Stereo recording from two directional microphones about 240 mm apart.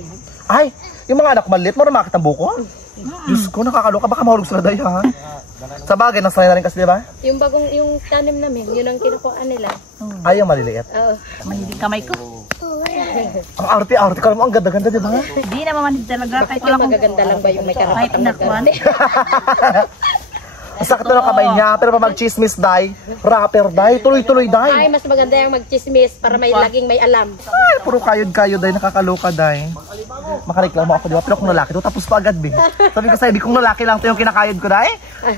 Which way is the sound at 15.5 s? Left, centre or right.
Centre.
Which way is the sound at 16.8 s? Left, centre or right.
Left.